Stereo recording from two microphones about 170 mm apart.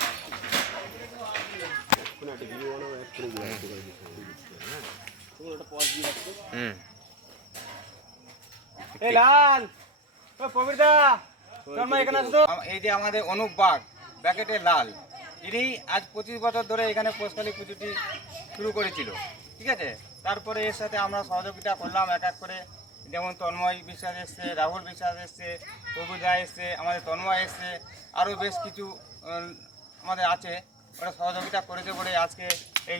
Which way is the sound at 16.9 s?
15° left (ahead or behind).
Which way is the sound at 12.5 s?
10° left (ahead or behind).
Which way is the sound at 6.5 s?
Centre (ahead or behind).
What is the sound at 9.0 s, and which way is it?
Speech, 30° right (ahead or behind).